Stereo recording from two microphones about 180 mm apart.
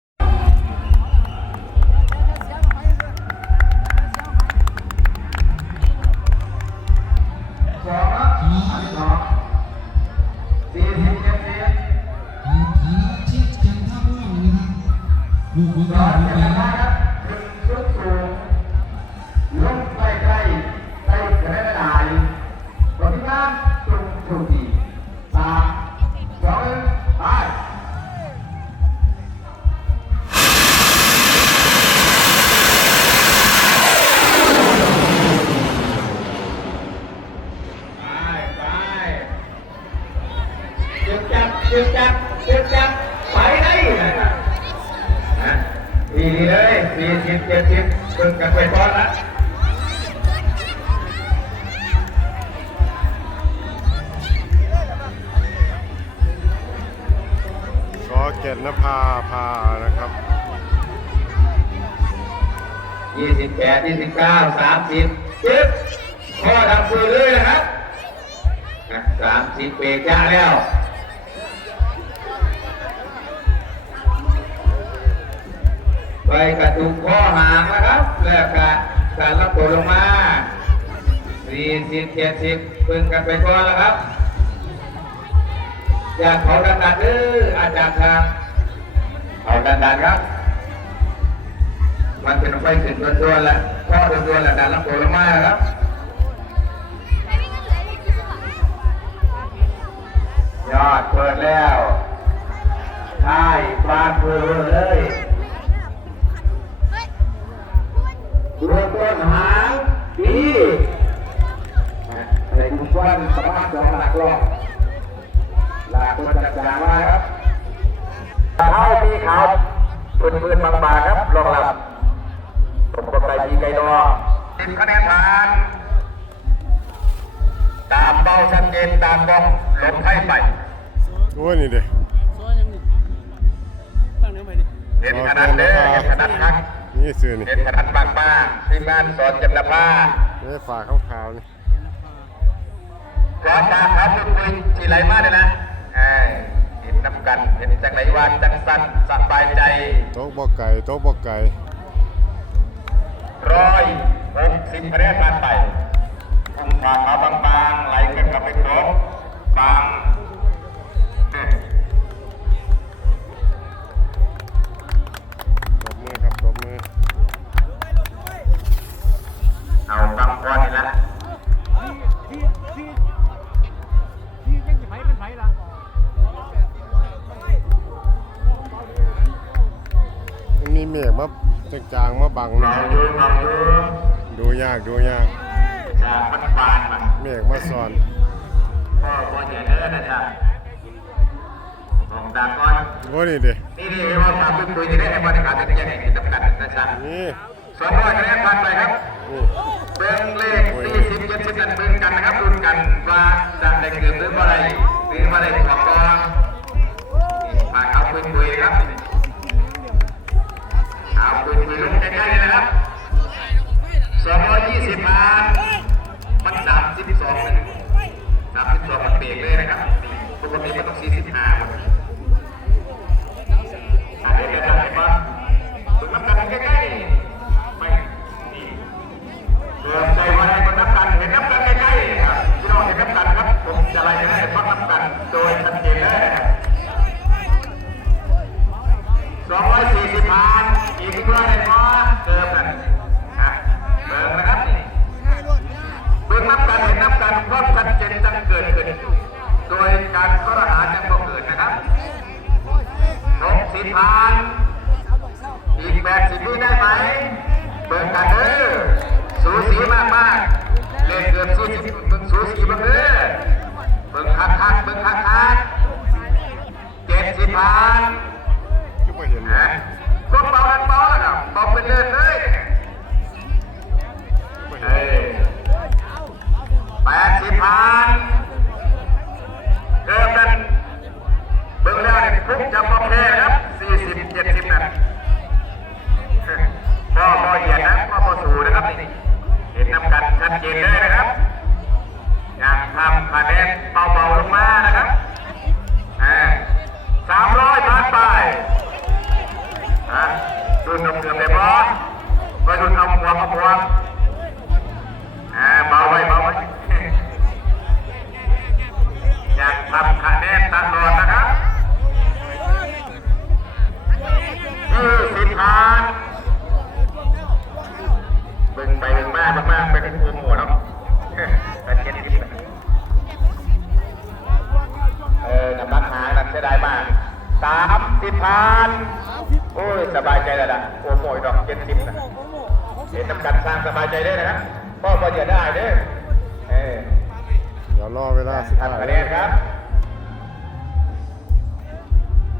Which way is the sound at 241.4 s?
30° left (ahead or behind).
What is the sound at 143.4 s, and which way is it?
Speech, 55° left (ahead or behind).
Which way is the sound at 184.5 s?
50° right (ahead or behind).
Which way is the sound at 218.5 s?
55° left (ahead or behind).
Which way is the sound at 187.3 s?
50° right (ahead or behind).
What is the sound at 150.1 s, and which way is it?
Speech, 30° right (ahead or behind).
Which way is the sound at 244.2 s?
30° left (ahead or behind).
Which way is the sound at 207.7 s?
70° left (ahead or behind).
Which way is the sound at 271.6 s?
20° left (ahead or behind).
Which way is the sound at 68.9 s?
80° right.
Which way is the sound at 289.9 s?
10° left (ahead or behind).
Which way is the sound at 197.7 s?
65° left (ahead or behind).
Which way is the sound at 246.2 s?
30° left (ahead or behind).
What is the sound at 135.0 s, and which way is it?
A man's voice, 60° left (ahead or behind).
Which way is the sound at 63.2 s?
80° right.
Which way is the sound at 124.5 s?
65° left (ahead or behind).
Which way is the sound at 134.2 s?
30° left (ahead or behind).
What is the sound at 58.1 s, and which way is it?
Speech, centre (ahead or behind).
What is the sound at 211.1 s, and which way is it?
Music, 60° left (ahead or behind).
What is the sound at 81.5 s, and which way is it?
A man's voice, 70° right (ahead or behind).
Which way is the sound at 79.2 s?
75° right (ahead or behind).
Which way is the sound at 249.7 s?
25° left (ahead or behind).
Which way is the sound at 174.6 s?
5° right (ahead or behind).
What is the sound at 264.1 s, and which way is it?
A man's voice, 20° left (ahead or behind).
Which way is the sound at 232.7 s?
30° left (ahead or behind).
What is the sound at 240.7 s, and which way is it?
Music, 60° right (ahead or behind).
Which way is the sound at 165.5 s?
5° left (ahead or behind).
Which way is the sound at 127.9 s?
60° left (ahead or behind).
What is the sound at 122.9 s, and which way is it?
Music, 5° right (ahead or behind).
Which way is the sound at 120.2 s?
5° right (ahead or behind).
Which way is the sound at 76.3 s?
85° right.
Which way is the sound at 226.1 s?
40° left (ahead or behind).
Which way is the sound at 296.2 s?
10° left (ahead or behind).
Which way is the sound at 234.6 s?
30° left (ahead or behind).